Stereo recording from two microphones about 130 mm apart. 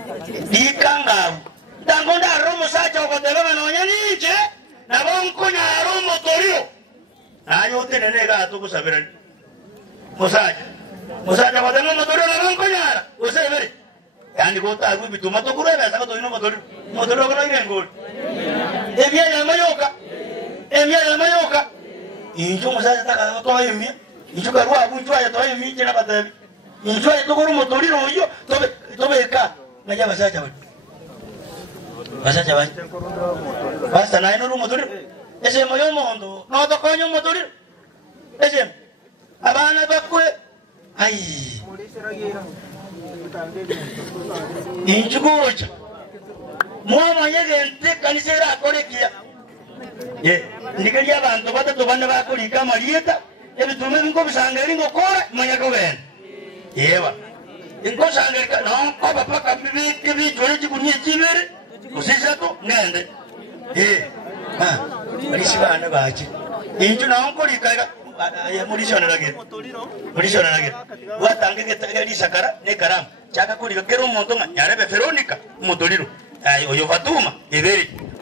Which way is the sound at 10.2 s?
35° right (ahead or behind).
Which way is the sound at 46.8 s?
40° right (ahead or behind).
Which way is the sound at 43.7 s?
10° left (ahead or behind).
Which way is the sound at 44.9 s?
40° right (ahead or behind).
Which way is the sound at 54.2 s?
25° right (ahead or behind).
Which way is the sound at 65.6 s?
35° right (ahead or behind).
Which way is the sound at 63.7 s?
35° right (ahead or behind).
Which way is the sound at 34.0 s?
30° right (ahead or behind).